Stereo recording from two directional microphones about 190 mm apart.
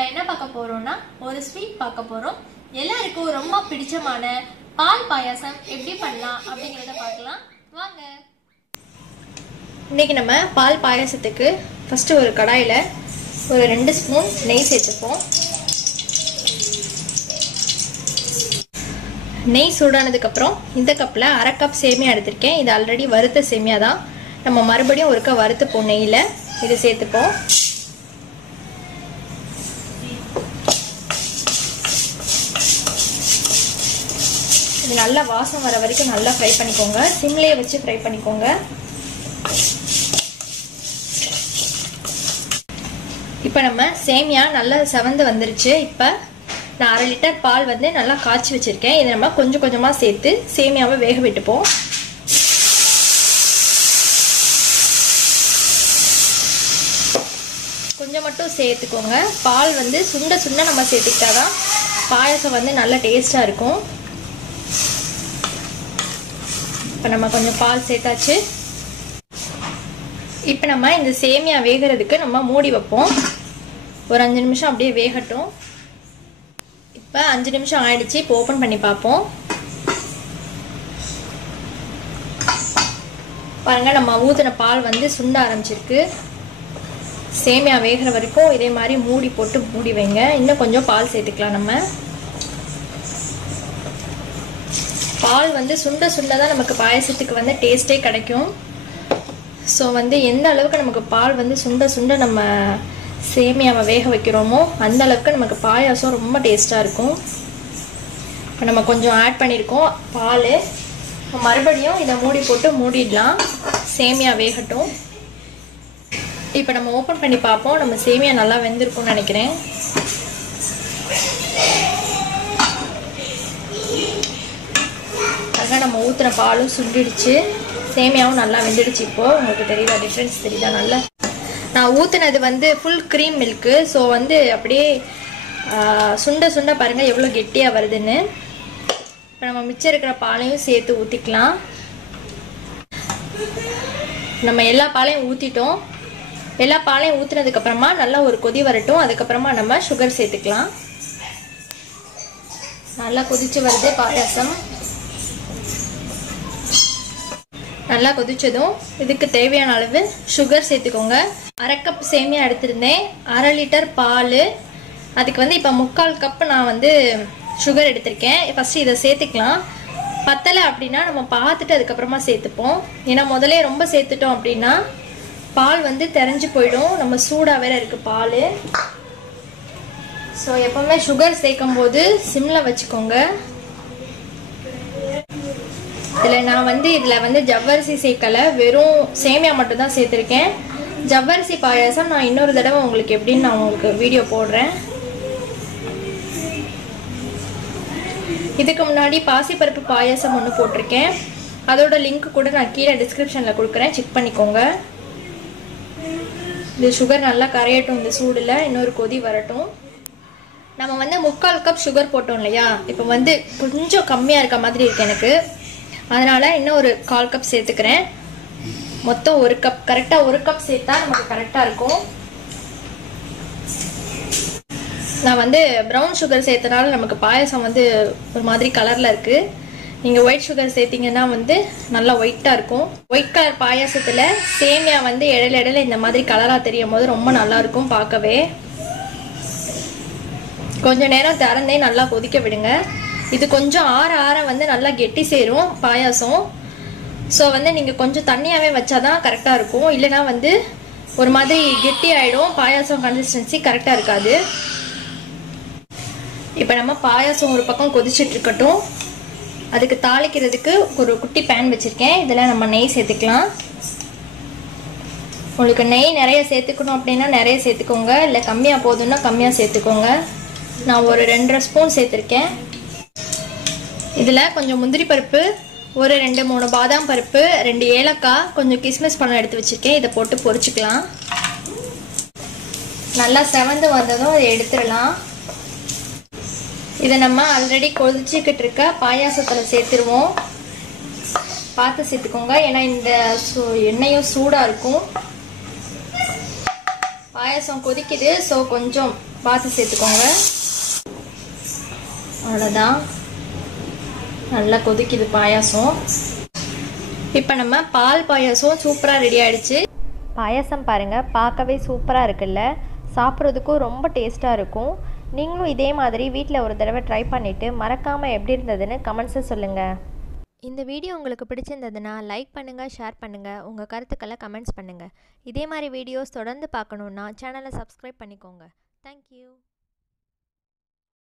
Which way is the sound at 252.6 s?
40° left (ahead or behind).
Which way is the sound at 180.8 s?
25° left (ahead or behind).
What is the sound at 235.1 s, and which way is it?
A woman's voice, 40° left (ahead or behind).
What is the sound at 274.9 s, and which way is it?
A woman's voice, 40° left (ahead or behind).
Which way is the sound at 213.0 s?
40° left (ahead or behind).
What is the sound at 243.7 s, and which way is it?
A woman's voice, 40° left (ahead or behind).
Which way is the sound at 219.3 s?
40° left (ahead or behind).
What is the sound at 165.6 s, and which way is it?
A woman's voice, 40° left (ahead or behind).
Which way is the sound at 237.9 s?
40° left (ahead or behind).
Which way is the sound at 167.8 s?
40° left (ahead or behind).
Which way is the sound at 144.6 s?
35° left (ahead or behind).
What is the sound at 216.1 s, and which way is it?
A woman's voice, 40° left (ahead or behind).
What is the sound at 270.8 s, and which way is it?
A woman's voice, 35° left (ahead or behind).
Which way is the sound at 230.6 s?
40° left (ahead or behind).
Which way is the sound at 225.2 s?
40° left (ahead or behind).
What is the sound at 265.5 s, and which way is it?
A woman's voice, 30° left (ahead or behind).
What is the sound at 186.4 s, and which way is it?
A woman's voice, 35° left (ahead or behind).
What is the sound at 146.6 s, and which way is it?
A woman's voice, 35° left (ahead or behind).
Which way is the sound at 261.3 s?
30° left (ahead or behind).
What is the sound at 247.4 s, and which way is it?
A woman's voice, 40° left (ahead or behind).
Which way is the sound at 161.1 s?
40° left (ahead or behind).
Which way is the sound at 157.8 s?
45° left (ahead or behind).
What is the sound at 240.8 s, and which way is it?
A woman's voice, 40° left (ahead or behind).